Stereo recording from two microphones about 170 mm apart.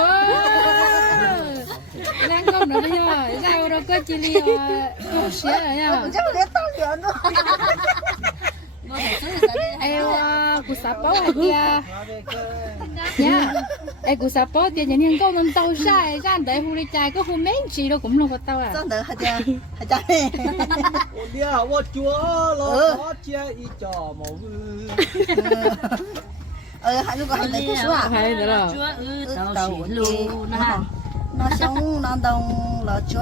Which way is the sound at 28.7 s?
65° right (ahead or behind).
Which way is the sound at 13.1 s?
65° left (ahead or behind).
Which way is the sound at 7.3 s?
70° right (ahead or behind).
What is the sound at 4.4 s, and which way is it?
Speech, 60° left (ahead or behind).